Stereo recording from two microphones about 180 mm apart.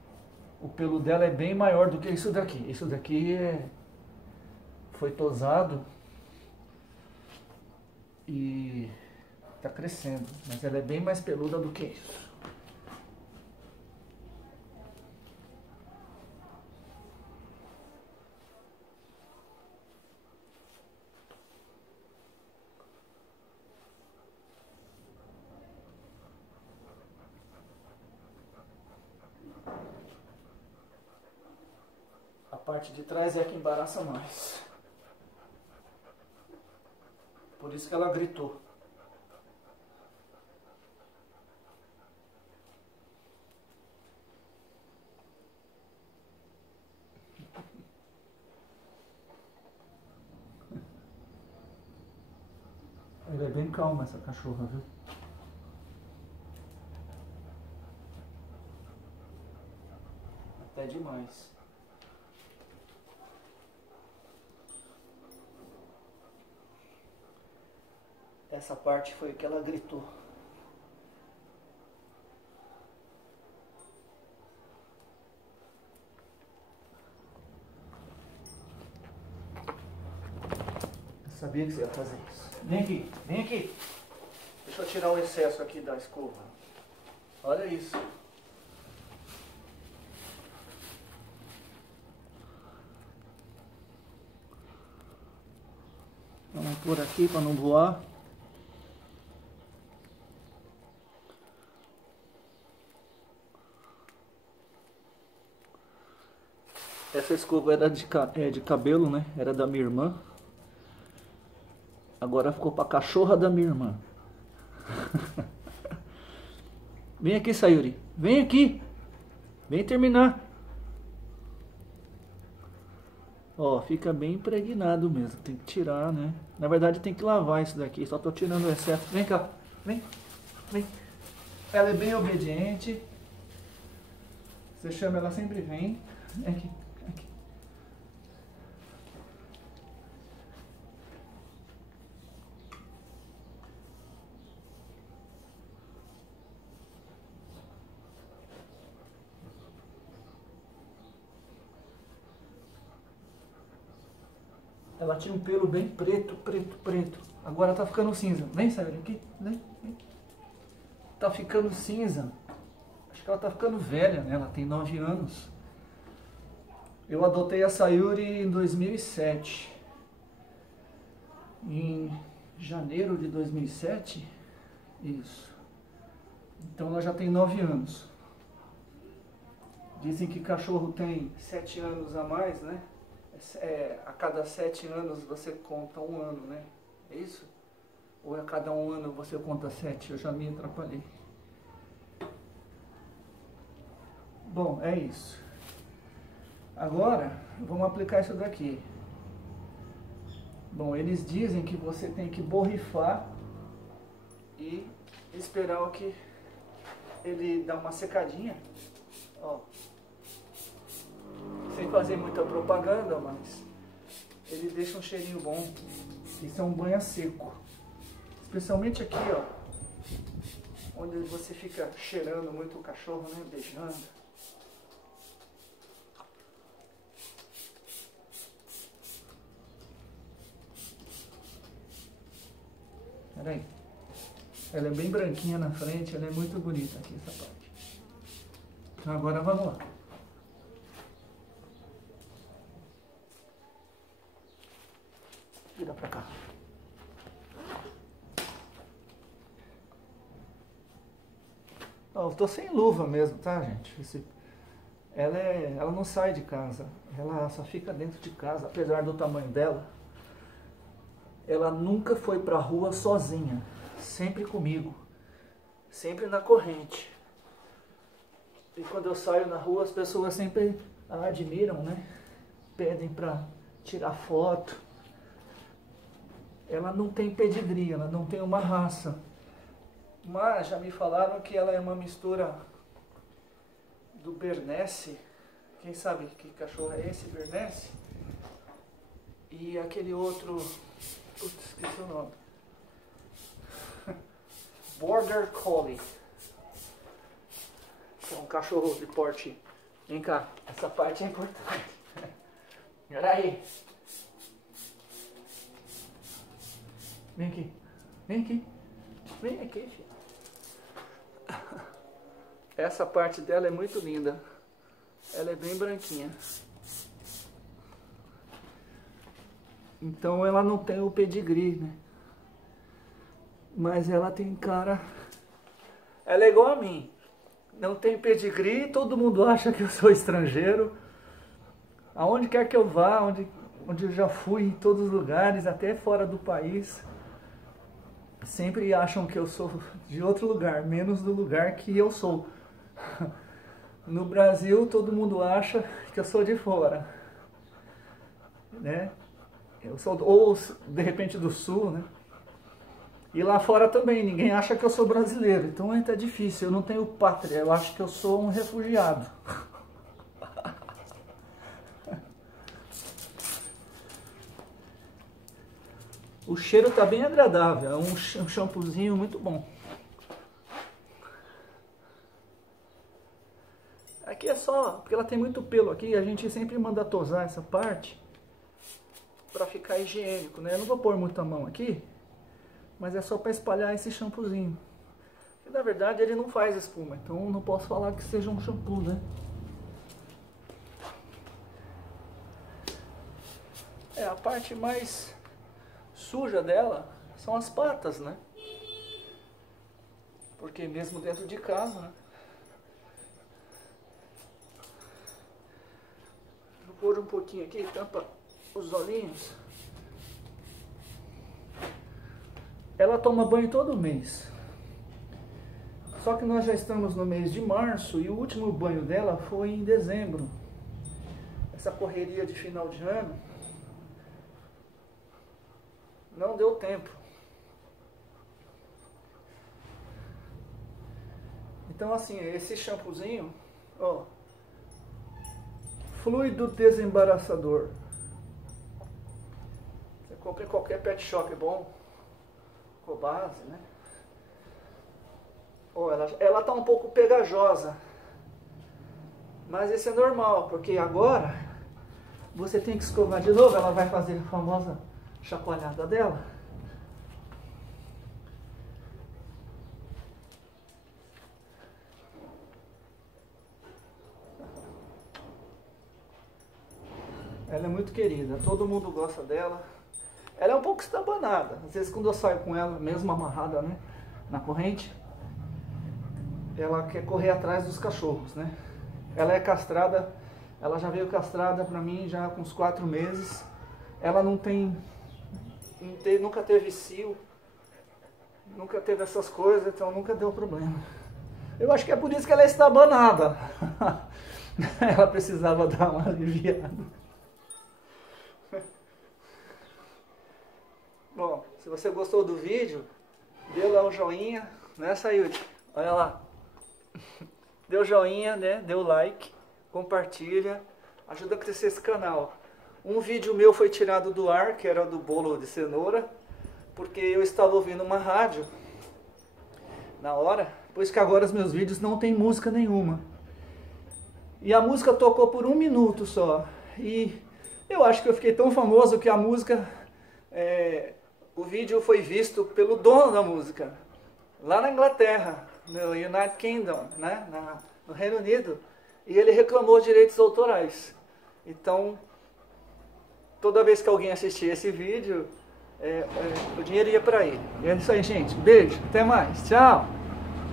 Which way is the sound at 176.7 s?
Centre (ahead or behind).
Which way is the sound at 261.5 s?
10° left (ahead or behind).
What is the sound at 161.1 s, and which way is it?
Speech, 5° left (ahead or behind).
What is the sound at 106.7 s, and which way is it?
Speech, 5° right (ahead or behind).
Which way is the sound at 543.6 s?
5° left (ahead or behind).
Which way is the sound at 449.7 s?
5° right (ahead or behind).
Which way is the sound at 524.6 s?
5° left (ahead or behind).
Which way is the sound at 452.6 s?
5° right (ahead or behind).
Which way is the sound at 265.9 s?
Centre (ahead or behind).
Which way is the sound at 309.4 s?
5° left (ahead or behind).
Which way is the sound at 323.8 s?
5° left (ahead or behind).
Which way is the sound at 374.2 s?
10° left (ahead or behind).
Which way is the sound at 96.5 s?
10° right (ahead or behind).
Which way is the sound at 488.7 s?
5° left (ahead or behind).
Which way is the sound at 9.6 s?
Centre (ahead or behind).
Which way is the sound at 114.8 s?
5° right (ahead or behind).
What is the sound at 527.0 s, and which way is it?
Speech, 5° left (ahead or behind).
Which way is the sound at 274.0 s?
5° left (ahead or behind).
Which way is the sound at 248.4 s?
20° right (ahead or behind).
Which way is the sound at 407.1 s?
5° right (ahead or behind).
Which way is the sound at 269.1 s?
5° left (ahead or behind).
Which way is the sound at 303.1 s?
5° left (ahead or behind).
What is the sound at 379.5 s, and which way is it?
Speech, 10° left (ahead or behind).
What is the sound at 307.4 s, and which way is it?
Speech, 5° left (ahead or behind).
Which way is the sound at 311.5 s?
Centre (ahead or behind).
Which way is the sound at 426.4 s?
10° right (ahead or behind).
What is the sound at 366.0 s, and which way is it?
Speech, 20° left (ahead or behind).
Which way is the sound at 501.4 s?
Centre (ahead or behind).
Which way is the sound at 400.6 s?
5° left (ahead or behind).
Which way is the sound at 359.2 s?
10° left (ahead or behind).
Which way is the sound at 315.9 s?
15° left (ahead or behind).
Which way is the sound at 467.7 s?
Centre (ahead or behind).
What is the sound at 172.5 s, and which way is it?
Speech, 5° left (ahead or behind).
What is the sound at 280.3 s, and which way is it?
Speech, centre (ahead or behind).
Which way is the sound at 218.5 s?
5° left (ahead or behind).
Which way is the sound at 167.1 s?
Centre (ahead or behind).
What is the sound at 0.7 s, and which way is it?
Speech, 5° left (ahead or behind).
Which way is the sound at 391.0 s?
Centre (ahead or behind).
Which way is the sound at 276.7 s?
10° left (ahead or behind).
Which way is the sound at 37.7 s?
30° left (ahead or behind).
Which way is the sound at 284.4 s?
Centre (ahead or behind).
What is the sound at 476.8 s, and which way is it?
Speech, 5° right (ahead or behind).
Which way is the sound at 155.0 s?
25° left (ahead or behind).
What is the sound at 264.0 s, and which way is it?
Speech, 5° left (ahead or behind).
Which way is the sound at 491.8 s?
Centre (ahead or behind).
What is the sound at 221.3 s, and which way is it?
Speech, centre (ahead or behind).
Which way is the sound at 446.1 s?
5° right (ahead or behind).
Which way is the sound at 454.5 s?
5° right (ahead or behind).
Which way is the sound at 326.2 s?
10° left (ahead or behind).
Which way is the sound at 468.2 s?
Centre (ahead or behind).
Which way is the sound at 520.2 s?
5° left (ahead or behind).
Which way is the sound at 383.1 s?
10° left (ahead or behind).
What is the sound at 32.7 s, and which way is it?
Speech, 25° left (ahead or behind).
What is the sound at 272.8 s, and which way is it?
Speech, 5° left (ahead or behind).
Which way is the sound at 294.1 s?
10° left (ahead or behind).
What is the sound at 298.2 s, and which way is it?
Speech, centre (ahead or behind).